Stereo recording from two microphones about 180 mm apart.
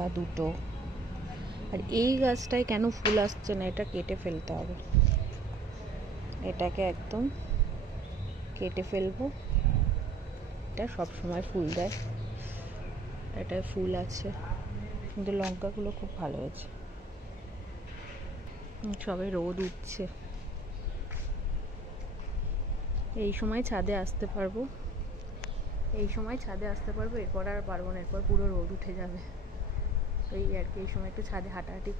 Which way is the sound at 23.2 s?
10° right (ahead or behind).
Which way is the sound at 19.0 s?
5° right (ahead or behind).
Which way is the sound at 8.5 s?
15° right (ahead or behind).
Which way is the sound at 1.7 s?
20° right (ahead or behind).